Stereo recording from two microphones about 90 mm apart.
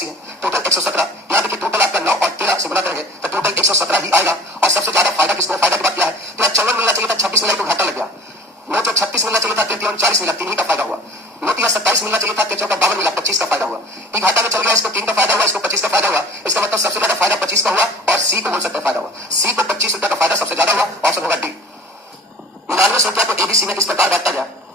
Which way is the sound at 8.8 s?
30° right (ahead or behind).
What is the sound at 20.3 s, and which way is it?
Speech, 25° right (ahead or behind).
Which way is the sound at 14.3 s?
30° right (ahead or behind).